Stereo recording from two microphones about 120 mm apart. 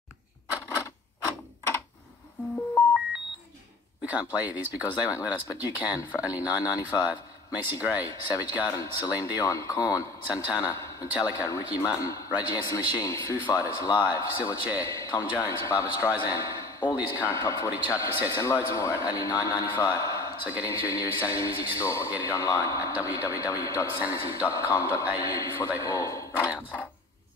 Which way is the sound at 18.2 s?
25° left (ahead or behind).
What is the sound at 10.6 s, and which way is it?
A man's voice, 25° left (ahead or behind).